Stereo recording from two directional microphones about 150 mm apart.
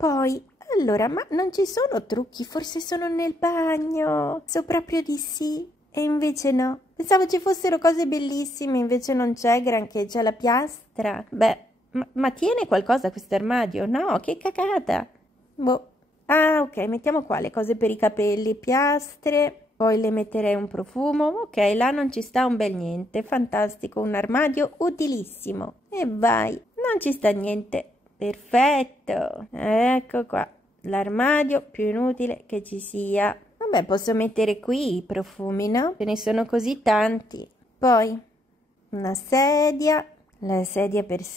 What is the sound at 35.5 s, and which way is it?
A woman's voice, 20° left (ahead or behind).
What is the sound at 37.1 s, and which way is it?
A woman's voice, 25° left (ahead or behind).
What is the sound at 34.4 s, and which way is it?
Speech, centre (ahead or behind).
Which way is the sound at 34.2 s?
10° left (ahead or behind).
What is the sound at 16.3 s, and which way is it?
A woman's voice, 15° left (ahead or behind).